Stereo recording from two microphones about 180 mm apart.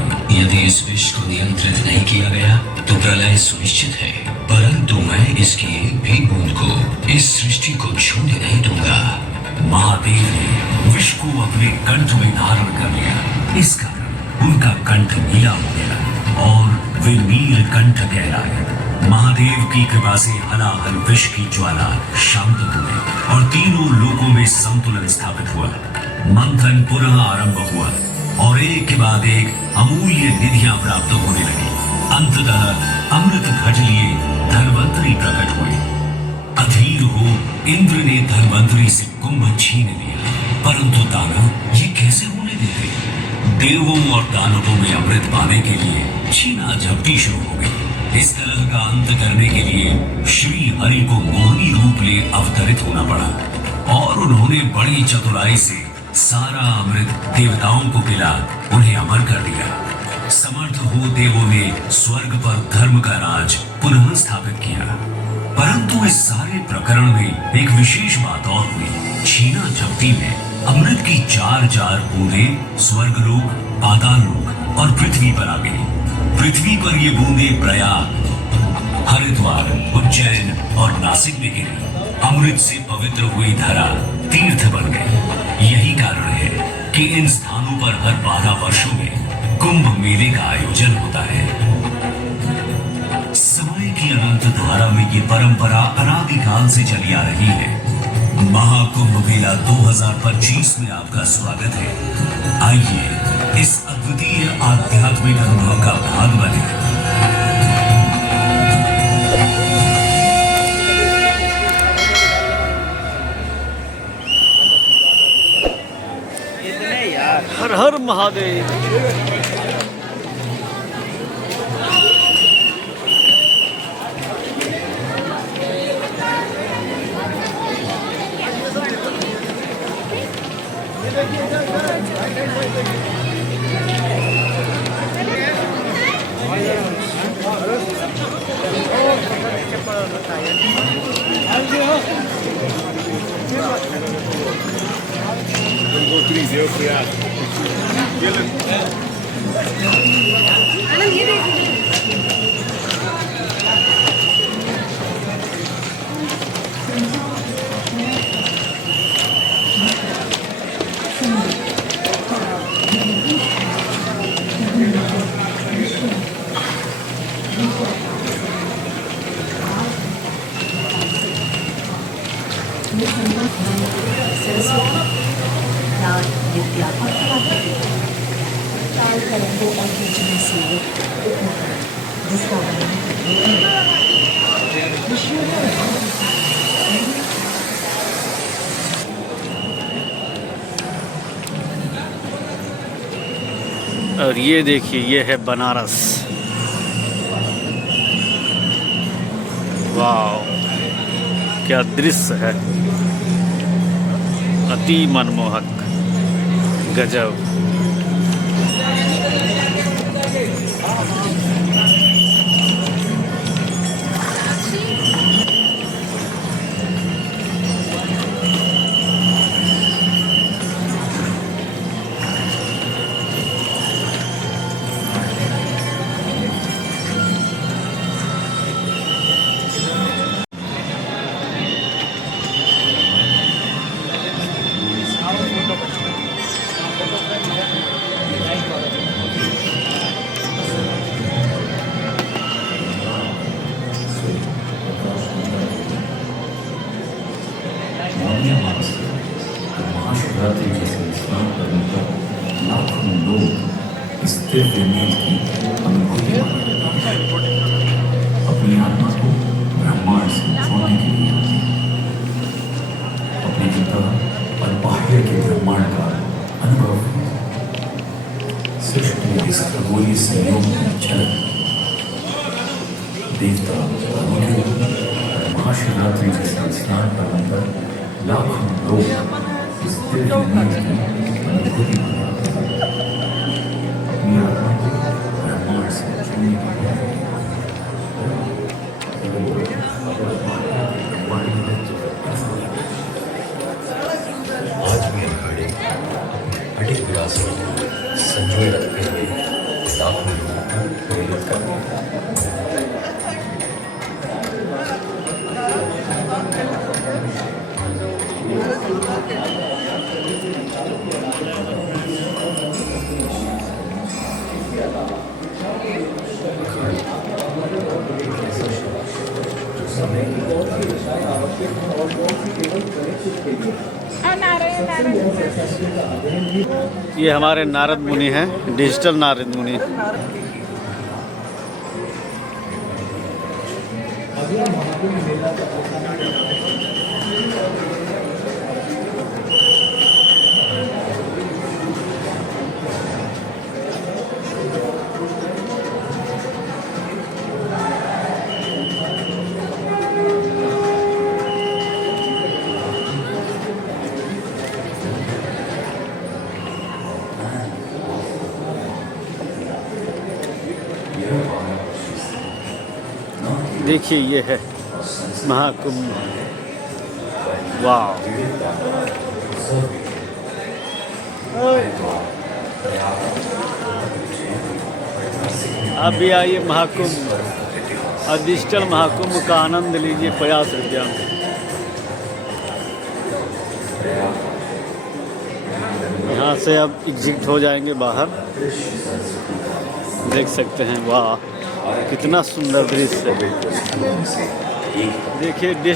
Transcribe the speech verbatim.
यदि इस विष को नियंत्रित नहीं किया गया तो प्रलय सुनिश्चित है, परंतु मैं इसकी एक भी बूंद को इस सृष्टि को छूने नहीं दूंगा। महादेव ने विष को अपने कंठ में धारण कर लिया। इस कारण उनका कंठ नीला हो गया और वे नीलकंठ कहलाए। महादेव की कृपा से हलाहल विष की ज्वाला शांत हुई और तीनों लोकों में संतुलन स्थापित हुआ। मंथन पुनः आरंभ हुआ और एक के बाद एक अमूल्य निधियां प्राप्त होने लगी। अंततः अमृत घट लिए धन्वंतरी प्रकट हुए। अधीर हो इंद्र ने धन्वंतरी से कुंभ छीन लिया, परंतु दानव ये कैसे होने देते? देवों और दानवों में अमृत पाने के लिए छीना झपटी शुरू हो गई। इस तरह का अंत करने के लिए श्री हरि को मोहिनी रूप ले अवतरित होना पड़ा और उन्होंने बड़ी चतुराई से सारा अमृत देवताओं को पिला उन्हें अमर कर दिया। समर्थ हो देवों ने स्वर्ग पर धर्म का राज पुनः स्थापित किया। परंतु इस सारे प्रकरण में एक विशेष बात और हुई। छीना झपटी में अमृत की चार चार बूंदें स्वर्गलोक, पाताललोक और पृथ्वी पर आ गई। पृथ्वी पर ये बूंदें प्रयाग, हरिद्वार, उज्जैन और नासिक में गिरी। अमृत से पवित्र हुई धरा तीर्थ बन गई। यही कारण है कि इन स्थानों पर हर बारह वर्षों में कुंभ मेले का आयोजन होता है। समय की अनंत धारा में ये परंपरा अनादिकाल से चली आ रही है। महाकुंभ मेला दो हज़ार पच्चीस में आपका स्वागत है। आइए इस अद्वितीय आध्यात्मिक अनुभव का भाग बने। हर हर महादेव। और ये देखिए, ये है बनारस। वाह, क्या दृश्य है, अति मनमोहक, गजब। की अनुभूति अपनी आत्मा को ब्रह्मांड से छोड़ने के लिए होती है। अपने अंतर और बाह्य के ब्रह्मांड का अनुभव सृष्टि इस खगोलीय संयोग में झलक देवता महाशिवरात्रि के स्नान पर्व पर लाखों लोग इस दिव्य नींद की अनुभूति अपनी आत्मा को ब्रह्मांड से छूने के लिए आज भी अखाड़े अटक विरासत को संजोए रखते हुए लाखों लोगों को प्रेरित करते हैं। ये हमारे नारद मुनि हैं, डिजिटल नारद मुनि। देखिए ये है महाकुंभ। वाह, आप भी आइए महाकुंभ और डिजिटल महाकुंभ का आनंद लीजिए पचास रुपया में। यहाँ से अब एग्जिट हो जाएंगे बाहर, देख सकते हैं। वाह, कितना सुंदर दृश्य है। देखिए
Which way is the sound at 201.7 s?
10° left (ahead or behind).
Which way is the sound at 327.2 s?
Centre (ahead or behind).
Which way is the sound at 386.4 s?
25° right (ahead or behind).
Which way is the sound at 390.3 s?
30° right (ahead or behind).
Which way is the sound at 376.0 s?
5° left (ahead or behind).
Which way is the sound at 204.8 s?
Centre (ahead or behind).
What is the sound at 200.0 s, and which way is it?
Speech, 5° right (ahead or behind).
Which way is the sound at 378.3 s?
5° left (ahead or behind).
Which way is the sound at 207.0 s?
5° right (ahead or behind).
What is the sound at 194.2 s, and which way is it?
Speech, 5° left (ahead or behind).